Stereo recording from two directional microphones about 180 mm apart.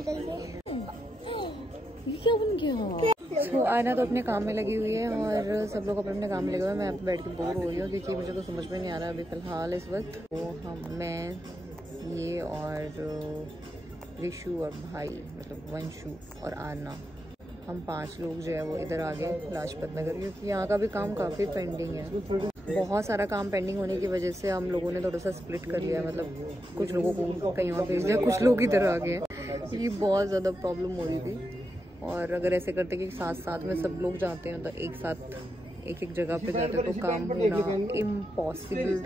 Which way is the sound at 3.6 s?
10° right (ahead or behind).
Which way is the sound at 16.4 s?
15° right (ahead or behind).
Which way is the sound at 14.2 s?
15° right (ahead or behind).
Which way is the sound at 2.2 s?
25° left (ahead or behind).